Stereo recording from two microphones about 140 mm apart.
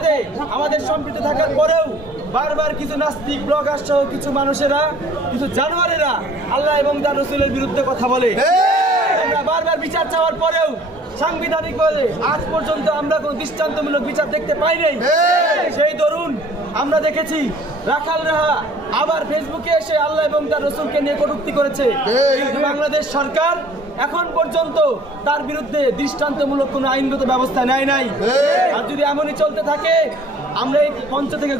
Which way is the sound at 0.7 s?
40° right (ahead or behind).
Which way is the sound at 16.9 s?
35° right (ahead or behind).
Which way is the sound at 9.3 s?
50° right (ahead or behind).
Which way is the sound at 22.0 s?
60° right (ahead or behind).